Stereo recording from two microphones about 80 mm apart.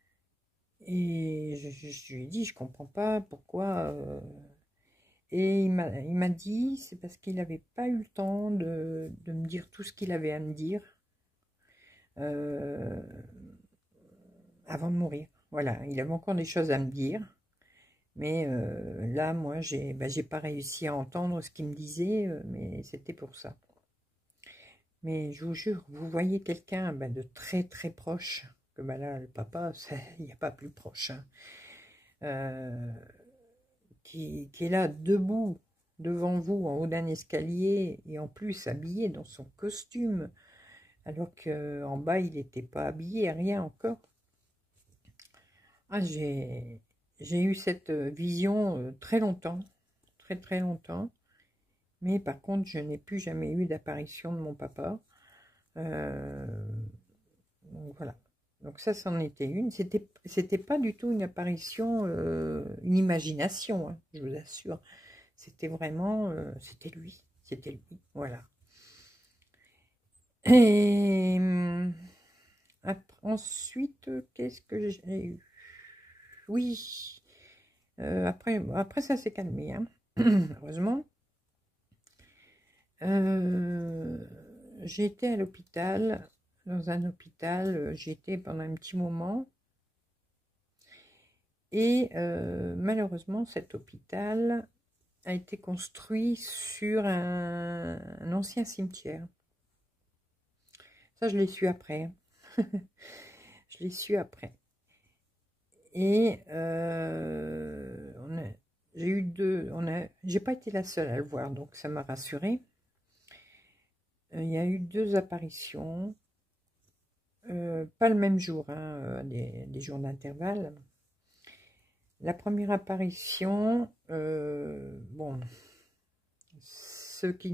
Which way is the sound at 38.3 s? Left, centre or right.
Right.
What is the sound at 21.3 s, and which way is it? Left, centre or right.
Speech, right.